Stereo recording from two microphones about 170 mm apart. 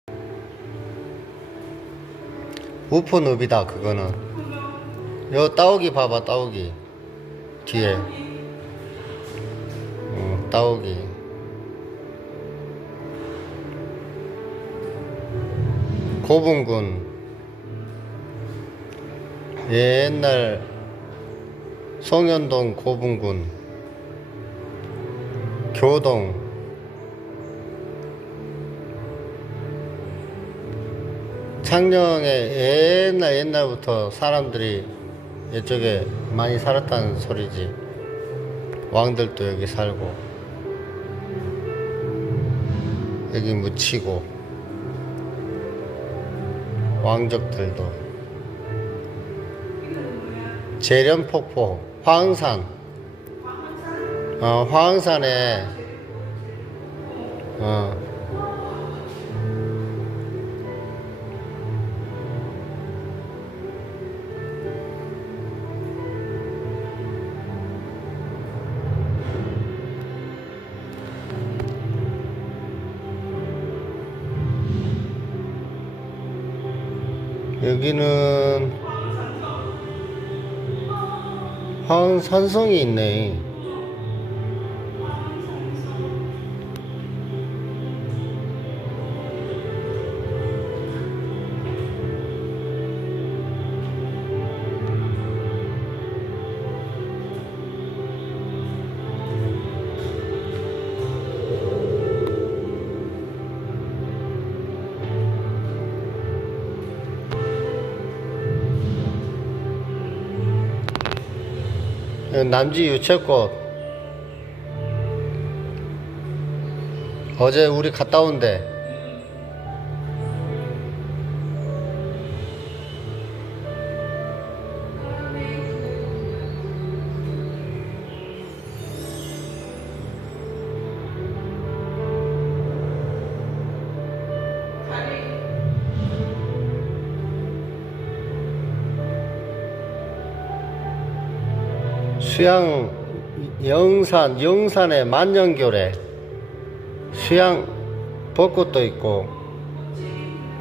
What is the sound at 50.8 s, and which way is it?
A man's voice, 5° left (ahead or behind).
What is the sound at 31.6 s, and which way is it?
Speech, 10° left (ahead or behind).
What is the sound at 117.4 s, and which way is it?
A man's voice, 5° left (ahead or behind).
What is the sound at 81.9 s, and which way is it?
A man's voice, 15° left (ahead or behind).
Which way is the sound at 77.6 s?
15° left (ahead or behind).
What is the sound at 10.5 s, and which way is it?
A man's voice, 5° left (ahead or behind).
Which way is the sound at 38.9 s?
5° left (ahead or behind).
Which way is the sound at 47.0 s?
5° left (ahead or behind).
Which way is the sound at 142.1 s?
15° left (ahead or behind).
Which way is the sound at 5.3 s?
5° left (ahead or behind).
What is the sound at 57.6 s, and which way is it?
A man's voice, 5° left (ahead or behind).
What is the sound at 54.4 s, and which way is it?
A man's voice, centre (ahead or behind).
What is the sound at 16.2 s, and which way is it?
A man's voice, 5° left (ahead or behind).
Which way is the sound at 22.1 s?
5° left (ahead or behind).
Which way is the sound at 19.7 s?
5° left (ahead or behind).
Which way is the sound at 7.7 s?
5° left (ahead or behind).